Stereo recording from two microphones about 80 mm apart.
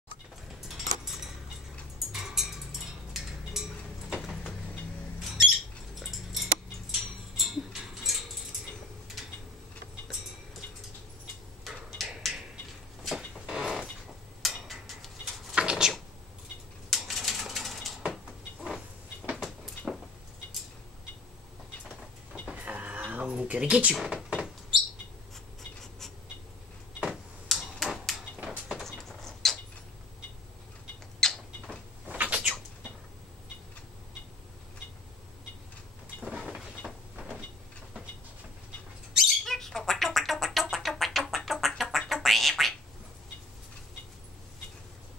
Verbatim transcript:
I'm gonna get you. I get you.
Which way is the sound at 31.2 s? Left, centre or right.
Centre.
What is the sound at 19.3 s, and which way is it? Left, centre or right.
Vehicle, centre.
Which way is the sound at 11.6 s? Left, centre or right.
Centre.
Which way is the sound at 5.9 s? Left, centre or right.
Centre.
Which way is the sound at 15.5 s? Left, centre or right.
Centre.